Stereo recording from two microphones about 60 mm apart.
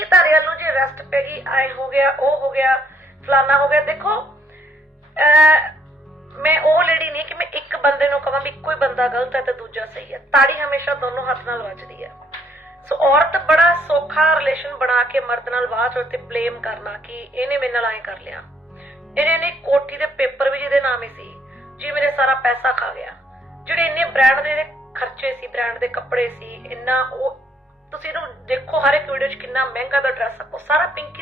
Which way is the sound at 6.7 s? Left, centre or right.
Right.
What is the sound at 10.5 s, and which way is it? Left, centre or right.
A woman's voice, right.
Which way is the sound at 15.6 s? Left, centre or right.
Right.